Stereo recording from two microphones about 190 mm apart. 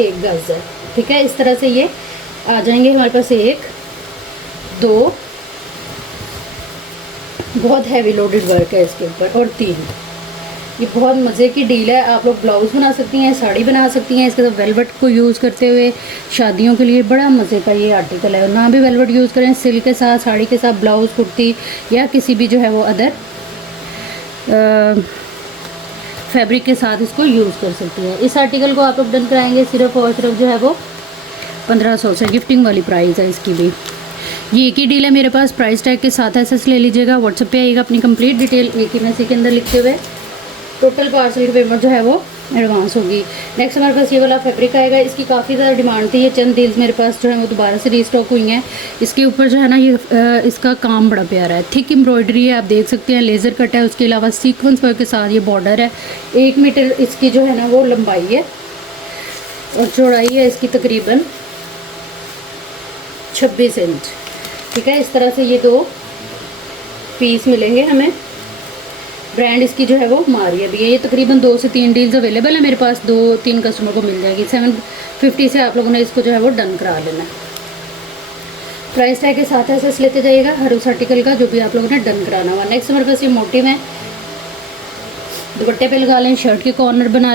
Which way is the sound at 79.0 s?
50° right (ahead or behind).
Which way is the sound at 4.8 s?
45° right (ahead or behind).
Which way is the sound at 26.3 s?
60° right (ahead or behind).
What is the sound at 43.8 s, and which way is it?
Speech, 45° right (ahead or behind).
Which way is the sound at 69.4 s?
50° right (ahead or behind).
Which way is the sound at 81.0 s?
50° right (ahead or behind).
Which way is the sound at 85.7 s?
45° right (ahead or behind).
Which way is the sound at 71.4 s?
55° right (ahead or behind).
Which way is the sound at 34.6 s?
55° right (ahead or behind).